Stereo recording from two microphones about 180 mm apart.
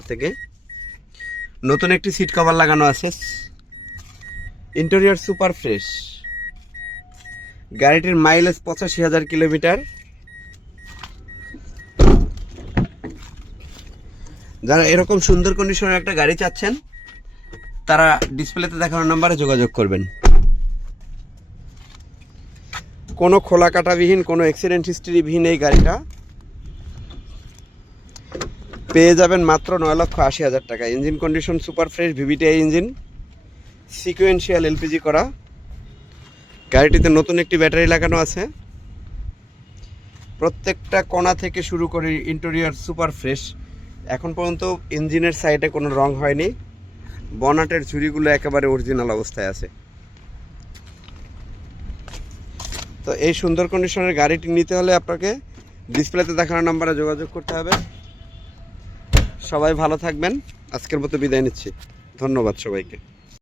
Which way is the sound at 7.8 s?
10° left (ahead or behind).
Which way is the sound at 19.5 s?
45° right (ahead or behind).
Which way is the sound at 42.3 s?
Centre (ahead or behind).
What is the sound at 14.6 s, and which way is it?
Speech, 25° right (ahead or behind).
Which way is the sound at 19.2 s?
30° right (ahead or behind).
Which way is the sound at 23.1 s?
10° right (ahead or behind).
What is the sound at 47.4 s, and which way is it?
Speech, 10° right (ahead or behind).